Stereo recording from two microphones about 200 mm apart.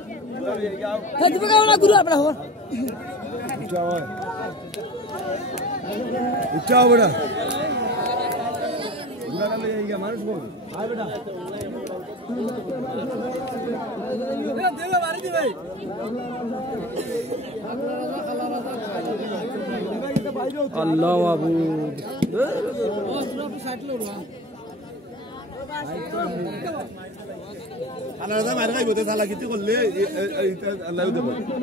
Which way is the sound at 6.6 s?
55° right (ahead or behind).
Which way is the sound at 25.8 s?
50° right (ahead or behind).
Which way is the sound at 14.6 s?
55° right (ahead or behind).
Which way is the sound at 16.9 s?
30° right (ahead or behind).